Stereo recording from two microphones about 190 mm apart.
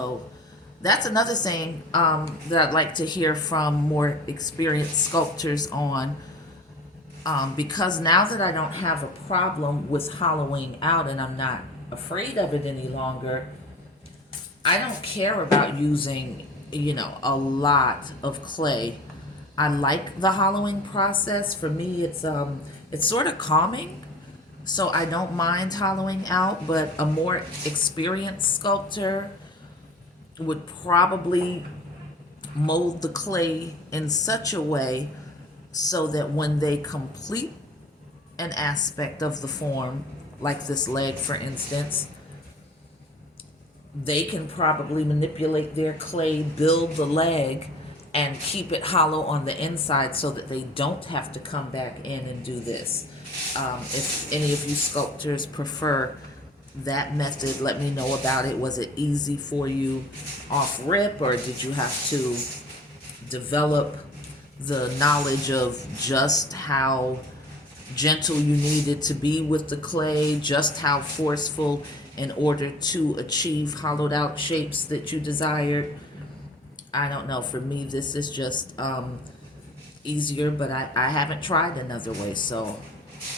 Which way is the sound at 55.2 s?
25° left (ahead or behind).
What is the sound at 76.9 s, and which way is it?
Speech, 20° left (ahead or behind).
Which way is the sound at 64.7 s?
20° left (ahead or behind).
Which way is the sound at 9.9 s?
30° left (ahead or behind).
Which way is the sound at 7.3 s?
20° left (ahead or behind).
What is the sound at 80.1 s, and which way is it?
Speech, 25° left (ahead or behind).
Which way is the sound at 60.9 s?
25° left (ahead or behind).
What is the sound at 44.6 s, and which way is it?
Speech, 35° left (ahead or behind).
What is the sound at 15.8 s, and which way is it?
Speech, 30° left (ahead or behind).